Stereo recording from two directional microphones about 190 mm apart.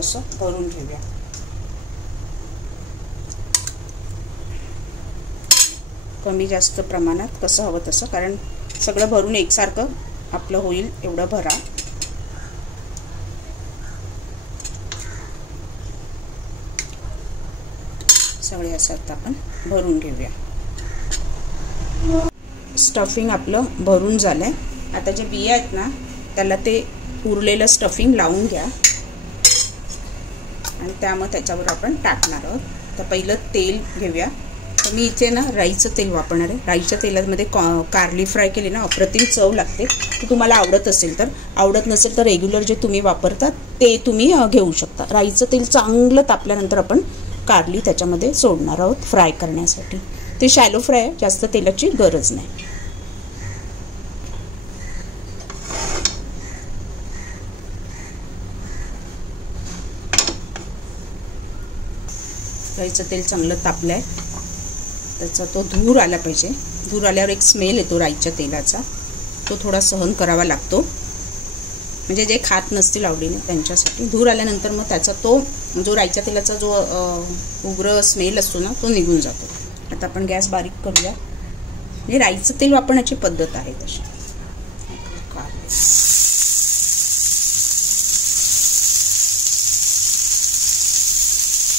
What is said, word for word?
असं भरून घेऊया. कमी जास्त प्रमाणात कसं हवं तसं, कारण सगळं भरून एकसारखं आपलं होईल एवढं भरा. सगळे असं आता आपण भरून घेऊया. स्टफिंग आपलं भरून झालंय. आता जे बिया आहेत ना त्याला ते उरलेलं स्टफिंग लावून घ्या आणि त्यामुळे त्याच्यावर आपण टाकणार आहोत. तर पहिलं तेल घेऊया. तर मी इथे ना राईचं तेल वापरणार आहे. राईच्या तेलामध्ये कारली फ्राय केली ना अप्रतिम चव लागते. तर तुम्हाला आवडत असेल तर, आवडत नसेल तर रेग्युलर जे तुम्ही वापरतात ते तुम्ही घेऊ शकता. राईचं तेल चांगलं तापल्यानंतर आपण कारली त्याच्यामध्ये सोडणार आहोत फ्राय करण्यासाठी. ते शॅलो फ्राय आहे, जास्त तेलाची गरज नाही. राईचं तेल चांगलं तापलं आहे. त्याचा तो धूर आला पाहिजे. धूर आल्यावर एक स्मेल येतो राईच्या तेलाचा, तो थोडा सहन करावा लागतो. म्हणजे जे खात नसतील आवडीने त्यांच्यासाठी. धूर आल्यानंतर मग त्याचा तो जो राईच्या तेलाचा जो उग्र स्मेल असतो ना तो निघून जातो. आता आपण गॅस बारीक करूया. म्हणजे राईचं तेल वापरण्याची पद्धत आहे तशी.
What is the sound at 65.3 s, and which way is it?
A woman's voice, 40° left (ahead or behind).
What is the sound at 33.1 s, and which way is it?
A woman's voice, 55° left (ahead or behind).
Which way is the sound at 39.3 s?
40° left (ahead or behind).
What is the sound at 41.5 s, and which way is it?
A woman's voice, 35° left (ahead or behind).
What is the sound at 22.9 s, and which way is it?
A woman's voice, 25° left (ahead or behind).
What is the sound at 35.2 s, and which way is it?
A woman's voice, 45° left (ahead or behind).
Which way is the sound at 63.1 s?
45° left (ahead or behind).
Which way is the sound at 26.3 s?
45° left (ahead or behind).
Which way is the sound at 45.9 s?
25° left (ahead or behind).